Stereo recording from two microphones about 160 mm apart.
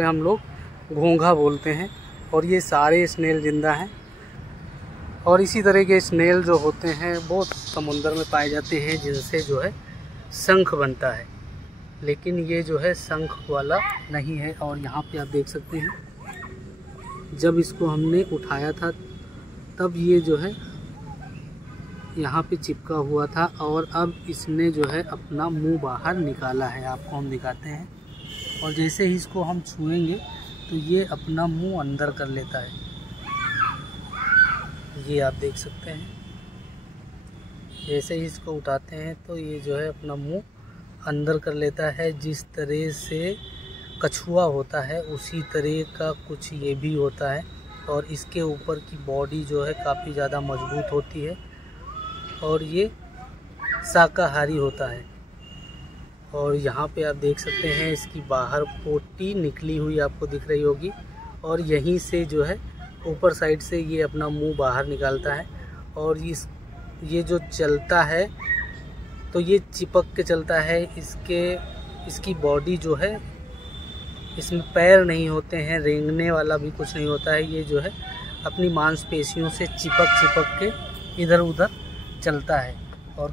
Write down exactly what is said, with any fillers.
हम लोग घोंघा बोलते हैं। और ये सारे स्नेल जिंदा हैं। और इसी तरह के स्नेल जो होते हैं वो समुंदर में पाए जाते हैं, जिनसे जो है शंख बनता है, लेकिन ये जो है शंख वाला नहीं है। और यहाँ पे आप देख सकते हैं जब इसको हमने उठाया था तब ये जो है यहाँ पे चिपका हुआ था और अब इसने जो है अपना मुंह बाहर निकाला है। आपको हम दिखाते हैं। और जैसे ही इसको हम छुएंगे तो ये अपना मुंह अंदर कर लेता है। ये आप देख सकते हैं। जैसे ही इसको उठाते हैं तो ये जो है अपना मुंह अंदर कर लेता है। जिस तरह से कछुआ होता है उसी तरह का कुछ ये भी होता है। और इसके ऊपर की बॉडी जो है काफ़ी ज़्यादा मजबूत होती है और ये शाकाहारी होता है। और यहाँ पे आप देख सकते हैं इसकी बाहर पोटी निकली हुई आपको दिख रही होगी और यहीं से जो है ऊपर साइड से ये अपना मुंह बाहर निकालता है। और इस ये जो चलता है तो ये चिपक के चलता है। इसके इसकी बॉडी जो है, इसमें पैर नहीं होते हैं, रेंगने वाला भी कुछ नहीं होता है। ये जो है अपनी मांसपेशियों से चिपक चिपक के इधर उधर चलता है।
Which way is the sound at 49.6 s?
5° left (ahead or behind).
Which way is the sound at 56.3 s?
5° left (ahead or behind).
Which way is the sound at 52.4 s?
Centre (ahead or behind).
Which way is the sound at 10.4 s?
Centre (ahead or behind).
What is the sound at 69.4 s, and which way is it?
Speech, 5° left (ahead or behind).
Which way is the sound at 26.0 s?
5° left (ahead or behind).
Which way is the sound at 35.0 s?
10° left (ahead or behind).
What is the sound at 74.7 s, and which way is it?
Speech, 5° left (ahead or behind).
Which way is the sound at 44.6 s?
5° left (ahead or behind).